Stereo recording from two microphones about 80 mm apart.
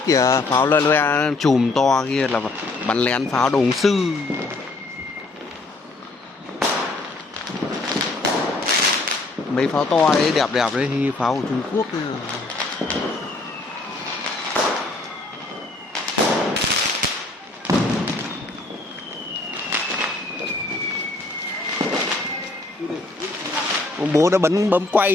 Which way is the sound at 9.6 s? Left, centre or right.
Centre.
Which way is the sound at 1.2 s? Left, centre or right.
Centre.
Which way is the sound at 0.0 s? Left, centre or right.
Left.